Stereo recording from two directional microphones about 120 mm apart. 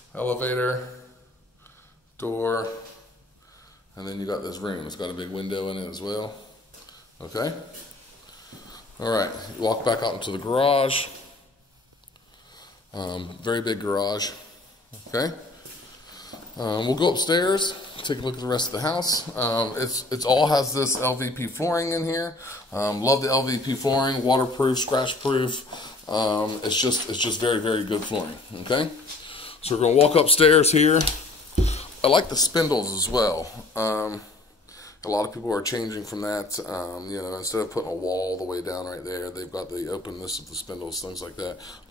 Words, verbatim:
elevator, door, and then you got this room. It's got a big window in it as well. Okay? Alright, walk back out into the garage. Um, very big garage. Okay? Um, we'll go upstairs, take a look at the rest of the house. Um, it's it's all has this L V P flooring in here. Um, love the L V P flooring, waterproof, scratch proof. Um, it's just it's just very very good flooring. Okay, so we're gonna walk upstairs here. I like the spindles as well. Um, a lot of people are changing from that. Um, you know, instead of putting a wall all the way down right there, they've got the openness of the spindles, things like that.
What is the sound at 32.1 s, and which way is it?
Speech, 35° left (ahead or behind).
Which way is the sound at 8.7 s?
35° left (ahead or behind).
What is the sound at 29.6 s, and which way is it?
Speech, 65° left (ahead or behind).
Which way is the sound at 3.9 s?
30° left (ahead or behind).